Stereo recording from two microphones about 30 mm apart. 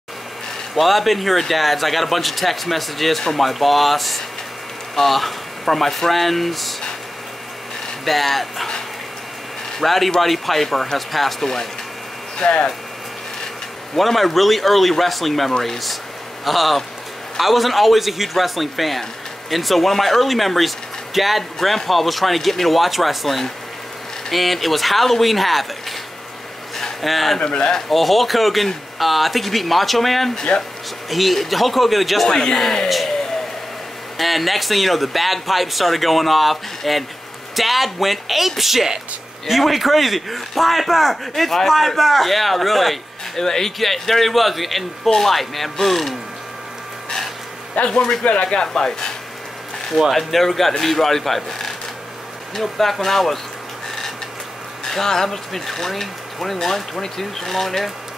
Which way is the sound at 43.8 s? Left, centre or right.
Centre.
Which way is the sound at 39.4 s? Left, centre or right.
Centre.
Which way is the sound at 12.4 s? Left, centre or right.
Left.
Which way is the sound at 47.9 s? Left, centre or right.
Left.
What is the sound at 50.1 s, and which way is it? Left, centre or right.
Speech, centre.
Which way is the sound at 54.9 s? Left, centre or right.
Centre.